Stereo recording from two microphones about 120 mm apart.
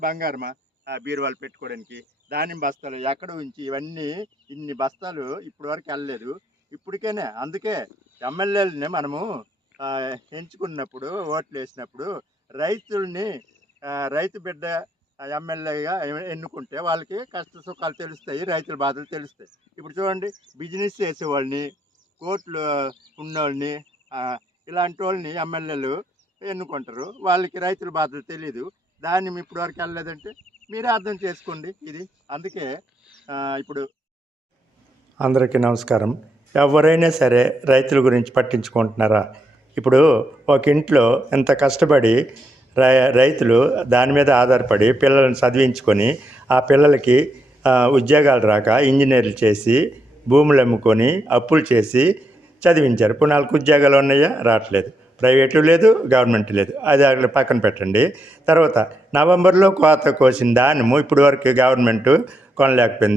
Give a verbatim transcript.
బంగారమా బీరువాలు పెట్టుకోవడానికి, ధాన్యం బస్తాలు ఎక్కడ ఉంచి ఇవన్నీ ఇన్ని బస్తాలు ఇప్పటి వరకు వెళ్ళలేదు. ఇప్పటికేనే అందుకే ఎమ్మెల్యేలని మనము ఎంచుకున్నప్పుడు ఓట్లు వేసినప్పుడు రైతుల్ని రైతు బిడ్డ ఎమ్మెల్యేగా ఎన్నుకుంటే వాళ్ళకి కష్ట సుఖాలు తెలుస్తాయి, రైతుల బాధలు తెలుస్తాయి. ఇప్పుడు చూడండి, బిజినెస్ చేసేవాళ్ళని, కోర్టులు ఉన్నోళ్ళని, ఇలాంటి వాళ్ళని ఎమ్మెల్యేలు ఎన్నుకుంటారు. వాళ్ళకి రైతుల బాధలు తెలీదు, ధాన్యం ఇప్పటి వరకు వెళ్ళలేదంటే మీరే అర్థం చేసుకోండి ఇది. అందుకే ఇప్పుడు అందరికీ నమస్కారం. ఎవరైనా సరే రైతుల గురించి పట్టించుకుంటున్నారా? ఇప్పుడు ఒక ఇంట్లో ఎంత కష్టపడి రై రైతులు దాని మీద ఆధారపడి పిల్లలను చదివించుకొని ఆ పిల్లలకి ఉద్యోగాలు రాక ఇంజనీర్లు చేసి భూములు అమ్ముకొని అప్పులు చేసి చదివించారు. ఇప్పుడు నాలుగు ఉద్యోగాలు ఉన్నాయా? రావట్లేదు. ప్రైవేటు లేదు, గవర్నమెంట్ లేదు. అది అక్కడ పక్కన పెట్టండి. తర్వాత నవంబర్లో కోత కోసిన ధాన్యము ఇప్పటి వరకు గవర్నమెంట్ కొనలేకపోయింది.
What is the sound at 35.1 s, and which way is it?
A man's voice, 5° right (ahead or behind).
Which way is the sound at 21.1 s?
40° right (ahead or behind).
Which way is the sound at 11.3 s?
35° right (ahead or behind).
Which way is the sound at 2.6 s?
65° right (ahead or behind).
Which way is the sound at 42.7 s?
10° right (ahead or behind).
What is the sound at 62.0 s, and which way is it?
Speech, 10° right (ahead or behind).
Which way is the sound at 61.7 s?
Centre (ahead or behind).